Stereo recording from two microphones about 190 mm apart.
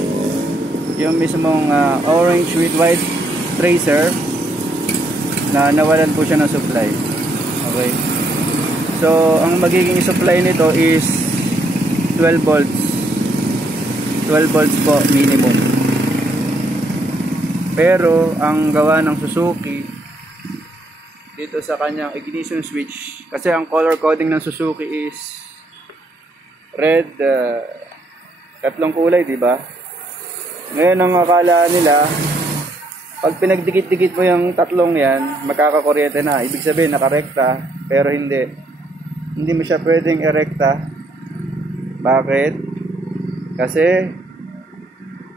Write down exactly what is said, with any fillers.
yung mismong uh, orange with white tracer na nawalan po siya ng supply. Okay, so ang magiging supply nito is twelve volts. twelve volts po minimum. Pero ang gawa ng Suzuki dito sa kanyang ignition switch, kasi ang color coding ng Suzuki is red, uh, tatlong kulay, di ba? Ngayon ang akala nila, pag pinagdikit-dikit mo yung tatlong yan, magkakakuryente na. Ibig sabihin nakarekta, pero hindi. Hindi mo siya pwedeng erekta. Bakit? Kasi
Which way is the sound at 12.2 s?
10° right (ahead or behind).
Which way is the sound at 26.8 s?
10° right (ahead or behind).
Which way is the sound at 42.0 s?
10° right (ahead or behind).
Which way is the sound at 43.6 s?
10° right (ahead or behind).